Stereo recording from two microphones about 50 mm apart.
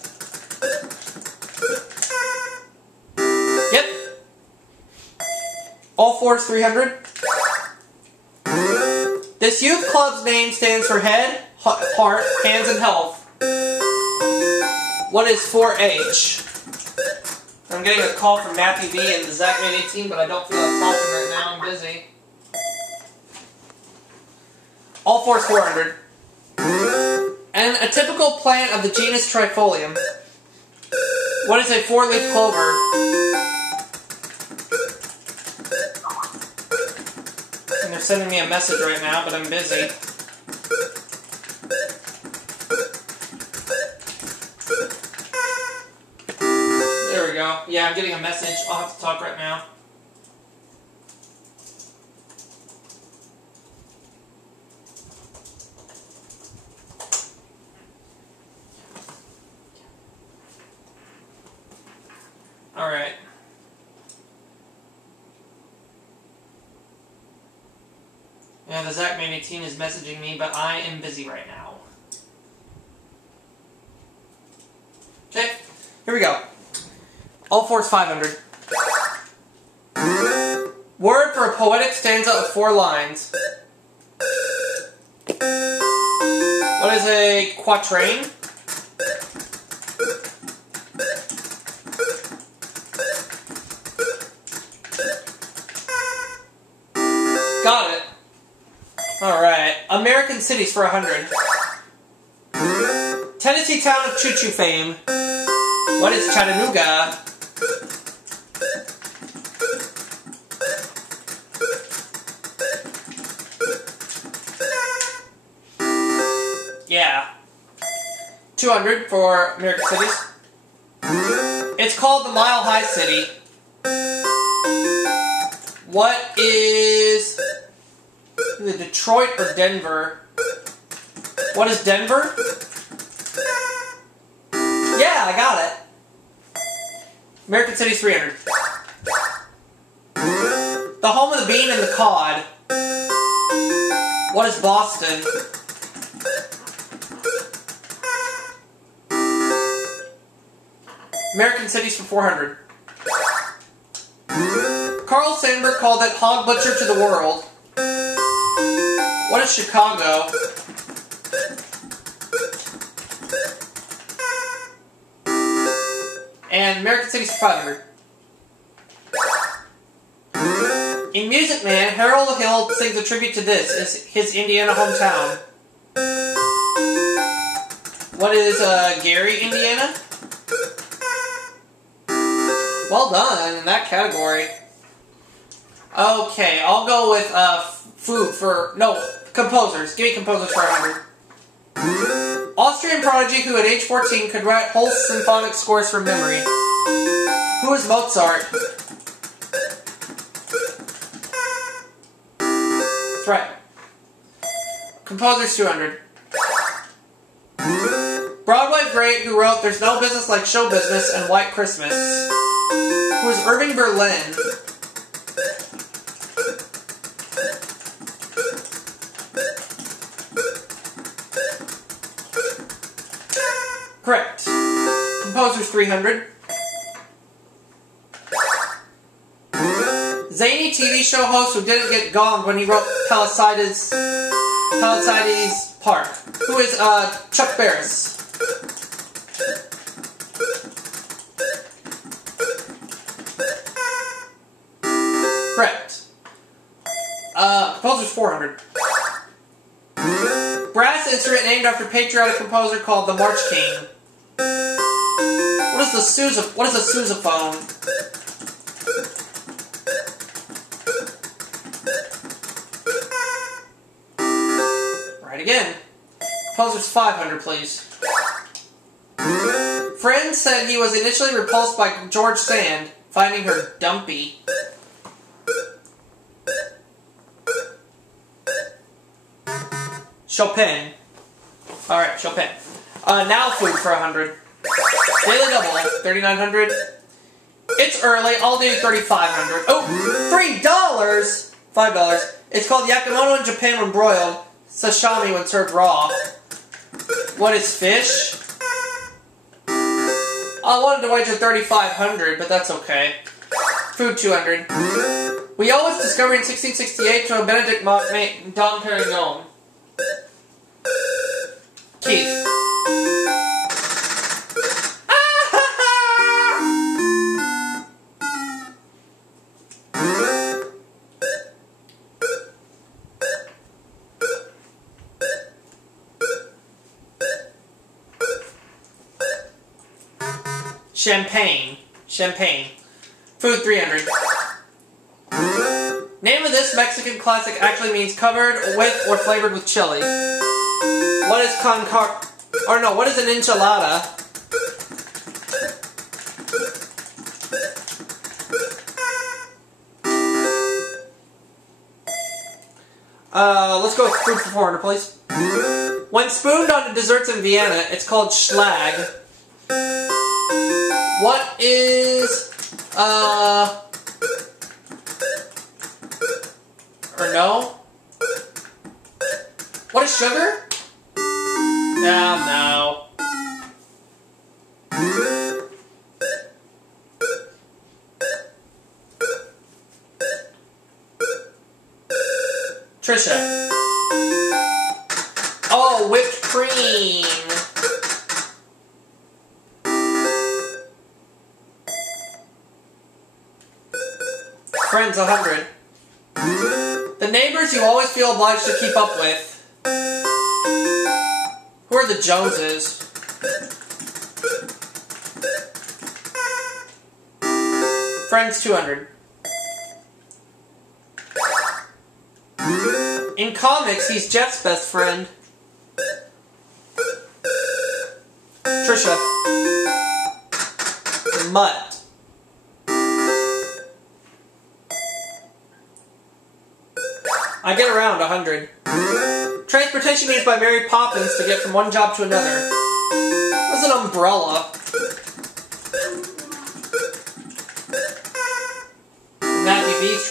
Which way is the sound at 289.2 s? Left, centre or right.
Centre.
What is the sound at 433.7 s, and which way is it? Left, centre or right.
Music, right.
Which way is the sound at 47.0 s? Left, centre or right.
Centre.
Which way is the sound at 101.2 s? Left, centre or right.
Centre.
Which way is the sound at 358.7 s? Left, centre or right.
Centre.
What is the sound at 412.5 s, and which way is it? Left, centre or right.
Music, centre.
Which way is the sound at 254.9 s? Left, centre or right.
Centre.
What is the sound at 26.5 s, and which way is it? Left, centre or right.
Music, centre.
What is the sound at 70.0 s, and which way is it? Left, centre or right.
Speech, centre.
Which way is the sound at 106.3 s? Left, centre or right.
Centre.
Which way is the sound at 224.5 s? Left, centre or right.
Centre.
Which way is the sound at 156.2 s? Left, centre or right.
Right.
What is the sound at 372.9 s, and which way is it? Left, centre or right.
Music, centre.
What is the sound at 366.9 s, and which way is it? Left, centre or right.
Dishes, centre.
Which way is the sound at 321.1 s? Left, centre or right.
Centre.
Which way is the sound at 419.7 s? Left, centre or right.
Centre.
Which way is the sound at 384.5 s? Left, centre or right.
Centre.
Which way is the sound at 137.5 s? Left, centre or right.
Right.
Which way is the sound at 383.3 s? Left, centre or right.
Centre.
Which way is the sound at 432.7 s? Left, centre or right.
Centre.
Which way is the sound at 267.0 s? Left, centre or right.
Right.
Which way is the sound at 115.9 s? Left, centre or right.
Centre.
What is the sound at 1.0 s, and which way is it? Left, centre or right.
Typewriter, centre.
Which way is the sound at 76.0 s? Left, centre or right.
Right.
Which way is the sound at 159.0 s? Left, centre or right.
Centre.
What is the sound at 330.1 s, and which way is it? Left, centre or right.
Music, centre.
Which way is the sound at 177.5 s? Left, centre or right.
Centre.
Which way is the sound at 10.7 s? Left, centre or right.
Right.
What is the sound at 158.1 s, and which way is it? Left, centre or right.
Music, centre.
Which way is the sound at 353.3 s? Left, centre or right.
Right.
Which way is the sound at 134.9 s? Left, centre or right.
Right.